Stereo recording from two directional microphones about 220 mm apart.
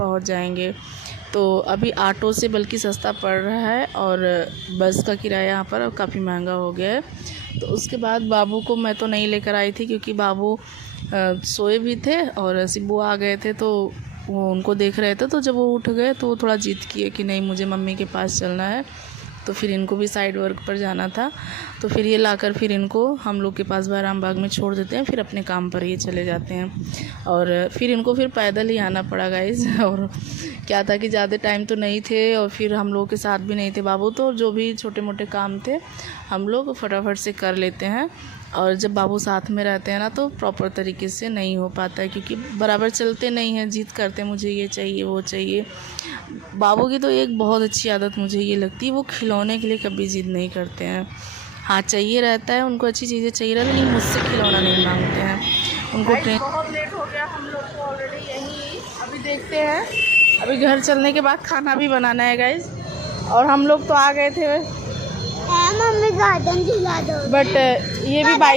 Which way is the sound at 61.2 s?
45° right (ahead or behind).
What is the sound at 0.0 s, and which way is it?
Speech, 40° right (ahead or behind).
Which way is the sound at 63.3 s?
10° right (ahead or behind).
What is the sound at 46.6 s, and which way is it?
Speech, 45° right (ahead or behind).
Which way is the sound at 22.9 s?
45° right (ahead or behind).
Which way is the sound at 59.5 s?
5° right (ahead or behind).